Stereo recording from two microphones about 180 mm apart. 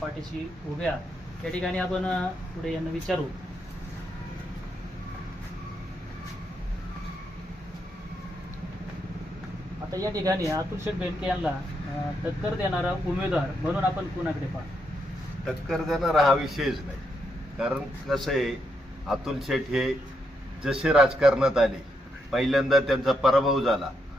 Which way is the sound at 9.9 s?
20° right (ahead or behind).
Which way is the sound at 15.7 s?
Centre (ahead or behind).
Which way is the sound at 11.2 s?
5° right (ahead or behind).